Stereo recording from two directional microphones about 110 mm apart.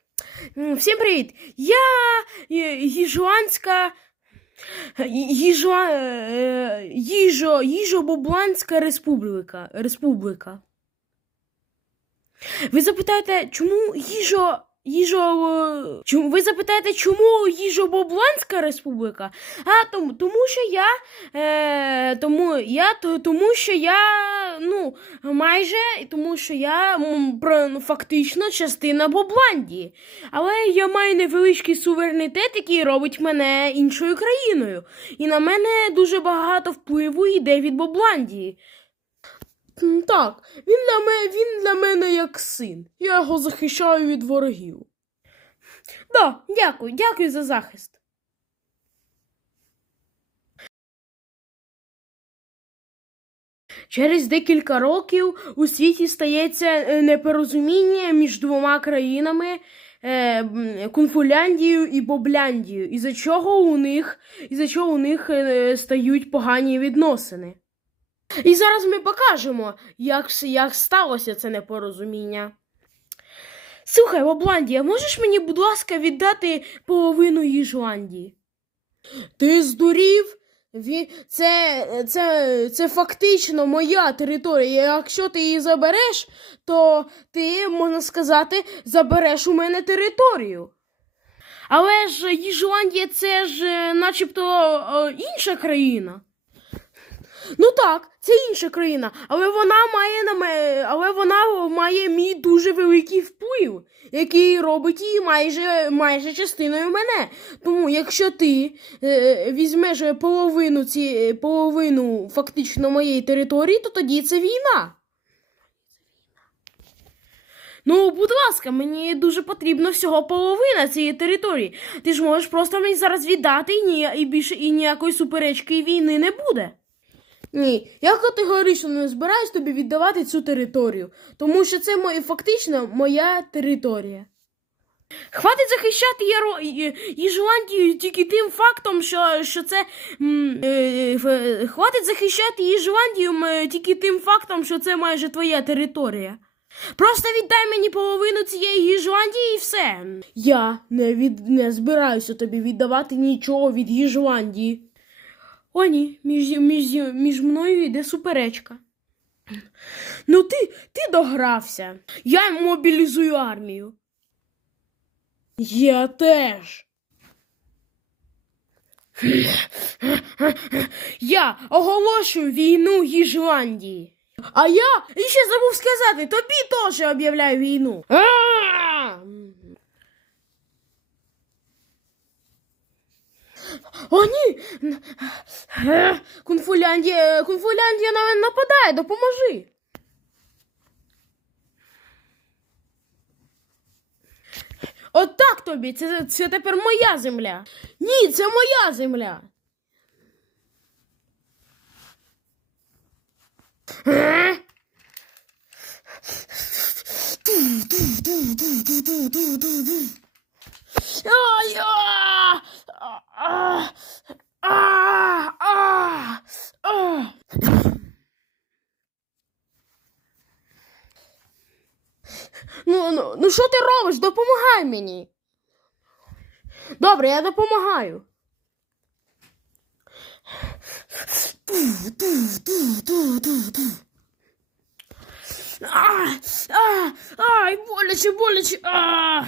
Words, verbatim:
Всім привіт! Я Їжуанська Їжу... Їжо... Їжо-Бобланська республіка. Республіка. Ви запитаєте, чому Їжо... Їжо... Чому... Ви запитаєте, чому Їжо-Бобланська республіка? А, тому, тому що я... Е, тому, я тому що я... Ну, майже... Тому що я м, фактично частина Бобландії. Але я маю невеличкий суверенітет, який робить мене іншою країною. І на мене дуже багато впливу йде від Бобландії. Так, він для мене, він для мене як син. Я його захищаю від ворогів. Да, дякую, дякую за захист. Через декілька років у світі стається непорозуміння між двома країнами, е, Кунфуляндією і Бобляндією, із-за чого у них, із-за чого у них е, стають погані відносини. І зараз ми покажемо, як, як сталося це непорозуміння. Слухай, Бобландія, можеш мені, будь ласка, віддати половину Їжландії? Ти здурів? Це, це, це фактично моя територія. Якщо ти її забереш, то ти, можна сказати, забереш у мене територію. Але ж Їжландія – це ж начебто інша країна. Ну так, це інша країна, але вона має на мене, але вона має мій дуже великий вплив, який робить її майже, майже частиною мене. Тому якщо ти е, візьмеш половину, ці, половину фактично моєї території, то тоді це війна. Ну, будь ласка, мені дуже потрібно всього половина цієї території. Ти ж можеш просто мені зараз віддати, і, ні, і більше і ніякої суперечки і війни не буде. Ні, я категорично не збираюсь тобі віддавати цю територію, тому що це моя, фактично моя територія. Хватить захищати Їжландію тільки тим фактом, що, що це... М, е, хватить захищати Їжландію тільки тим фактом, що це майже твоя територія. Просто віддай мені половину цієї Їжландії і все. Я не, від, не збираюся тобі віддавати нічого від Їжландії. О, ні, між, між, між мною йде суперечка. Ну ти, ти догрався. Я мобілізую армію. Я теж. Я оголошую війну Їжландії. А я іще забув сказати, тобі теж об'являю війну. О, ні! Кунфуляндія, Кунфуляндія на мене нападає, допоможи! От так тобі, це, це тепер моя земля. Ні, це моя земля. Ну, ну, ну що ти робиш? Допомагай мені. Добре, я допомагаю. А, а, ай, боляче, боляче. А.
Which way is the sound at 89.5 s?
25° right (ahead or behind).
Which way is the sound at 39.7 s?
40° right (ahead or behind).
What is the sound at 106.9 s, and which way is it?
A woman's voice, 25° right (ahead or behind).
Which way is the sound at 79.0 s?
50° right (ahead or behind).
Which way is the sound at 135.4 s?
15° right (ahead or behind).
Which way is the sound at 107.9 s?
30° right (ahead or behind).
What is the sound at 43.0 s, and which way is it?
A woman's voice, 40° right (ahead or behind).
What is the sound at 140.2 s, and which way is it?
A woman's voice, 10° right (ahead or behind).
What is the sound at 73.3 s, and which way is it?
A woman's voice, 15° right (ahead or behind).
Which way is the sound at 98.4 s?
20° right (ahead or behind).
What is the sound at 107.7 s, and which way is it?
A woman's voice, 20° right (ahead or behind).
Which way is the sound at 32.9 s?
5° right (ahead or behind).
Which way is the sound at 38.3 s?
30° right (ahead or behind).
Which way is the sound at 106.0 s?
45° right (ahead or behind).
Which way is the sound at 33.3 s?
20° right (ahead or behind).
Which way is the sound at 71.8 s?
30° right (ahead or behind).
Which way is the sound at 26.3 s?
30° right (ahead or behind).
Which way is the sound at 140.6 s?
25° right (ahead or behind).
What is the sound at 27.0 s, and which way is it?
Speech, 10° right (ahead or behind).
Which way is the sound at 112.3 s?
35° right (ahead or behind).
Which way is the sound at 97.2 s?
45° right (ahead or behind).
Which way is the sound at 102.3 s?
30° right (ahead or behind).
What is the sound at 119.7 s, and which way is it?
A woman's voice, 20° right (ahead or behind).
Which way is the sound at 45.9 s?
25° right (ahead or behind).